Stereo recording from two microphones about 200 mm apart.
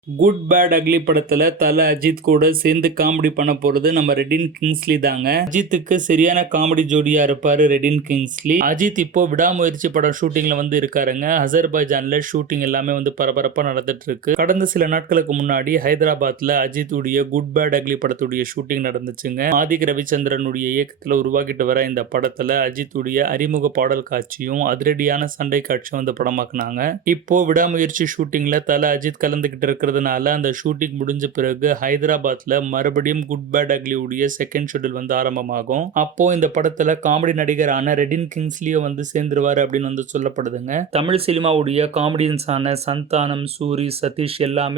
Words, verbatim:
Good bad ugly படத்துல தல அஜித் கூட சேர்ந்து காமெடி பண்ண போறது நம்ம ரெடின் கிங்ஸ்லி தாங்க. அஜித்துக்கு சரியான காமெடி ஜோடியா இருப்பாரு ரெடின் கிங்ஸ்லி. அஜித் இப்போ விடாமுயற்சி படம் ஷூட்டிங்ல வந்து இருக்காருங்க. அசர்பைஜான்ல ஷூட்டிங் எல்லாமே வந்து பரபரப்பா நடந்துட்டு இருக்கு. கடந்த சில நாட்களுக்கு முன்னாடி ஹைதராபாத்ல அஜித் உடைய குட் பேட் அக்லி படத்துடைய ஷூட்டிங் நடந்துச்சுங்க. ஆதிக் ரவிச்சந்திரனுடைய இயக்கத்துல உருவாக்கிட்டு வர இந்த படத்துல அஜித் உடைய அறிமுக பாடல் காட்சியும் அதிரடியான சண்டை காட்சியும் வந்து படமாக்குனாங்க. இப்போ விடாமுயற்சி ஷூட்டிங்ல தல அஜித் கலந்துகிட்டு இருக்கிற அந்த ஷூட்டிங் முடிஞ்ச பிறகு ஹைதராபாத்ல மறுபடியும் குட் பேட் அக்லி உடைய செகண்ட் ஷெட்யூல் வந்து ஆரம்பமாகும். அப்போ இந்த படத்துல காமெடி நடிகரான ரெடின் கிங்ஸ்லியோ வந்து சேர்ந்துருவாரு அப்படின்னு வந்து சொல்லப்படுதுங்க. தமிழ் சினிமாவுடைய காமெடியன்ஸான சந்தானம், சூரி, சதீஷ் எல்லாமே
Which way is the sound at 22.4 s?
45° right (ahead or behind).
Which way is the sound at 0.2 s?
40° right (ahead or behind).